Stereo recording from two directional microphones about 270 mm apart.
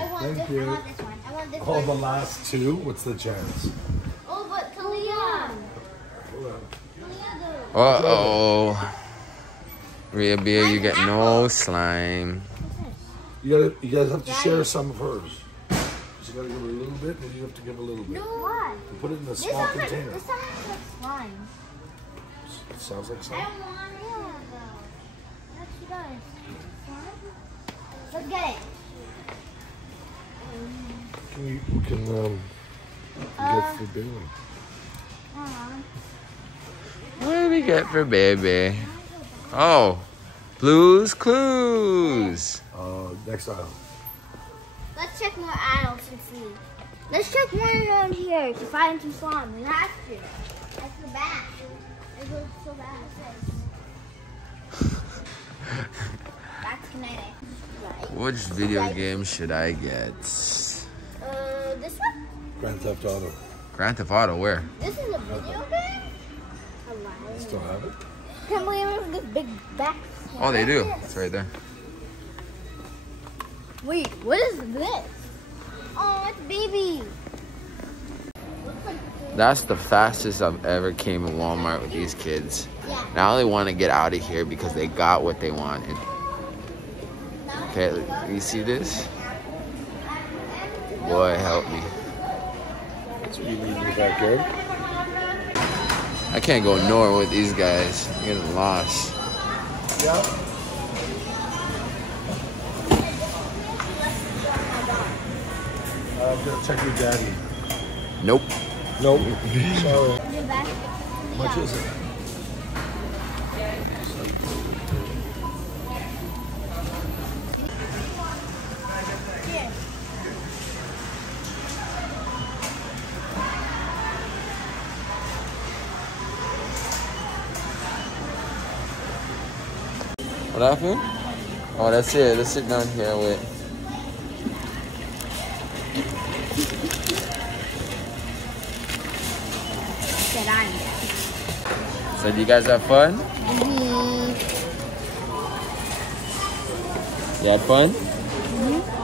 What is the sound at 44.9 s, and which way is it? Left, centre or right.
Speech, centre.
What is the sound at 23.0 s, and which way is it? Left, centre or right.
Speech, centre.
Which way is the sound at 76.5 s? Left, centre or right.
Centre.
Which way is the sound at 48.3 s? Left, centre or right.
Centre.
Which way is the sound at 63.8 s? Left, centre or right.
Centre.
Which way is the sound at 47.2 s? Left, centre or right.
Right.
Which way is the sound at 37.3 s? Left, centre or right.
Centre.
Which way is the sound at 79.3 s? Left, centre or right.
Centre.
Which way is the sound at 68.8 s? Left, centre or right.
Centre.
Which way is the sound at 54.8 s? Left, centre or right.
Centre.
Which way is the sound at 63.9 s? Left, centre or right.
Centre.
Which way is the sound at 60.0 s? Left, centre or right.
Left.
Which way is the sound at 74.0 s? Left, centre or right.
Centre.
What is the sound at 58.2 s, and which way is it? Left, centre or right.
Speech, centre.